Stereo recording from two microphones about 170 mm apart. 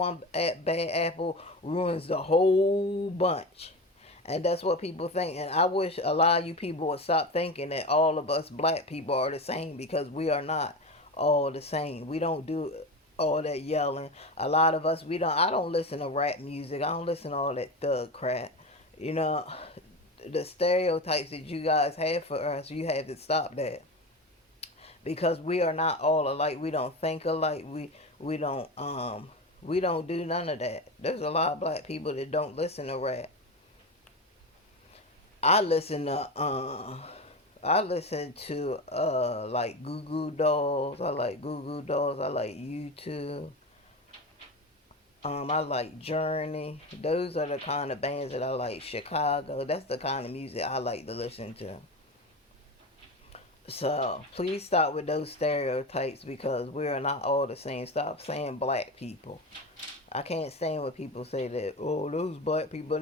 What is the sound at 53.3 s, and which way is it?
Speech, 35° left (ahead or behind).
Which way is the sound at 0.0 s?
35° left (ahead or behind).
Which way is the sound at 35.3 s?
35° left (ahead or behind).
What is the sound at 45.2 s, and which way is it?
Speech, 35° left (ahead or behind).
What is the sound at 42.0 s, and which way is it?
Speech, 35° left (ahead or behind).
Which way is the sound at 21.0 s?
35° left (ahead or behind).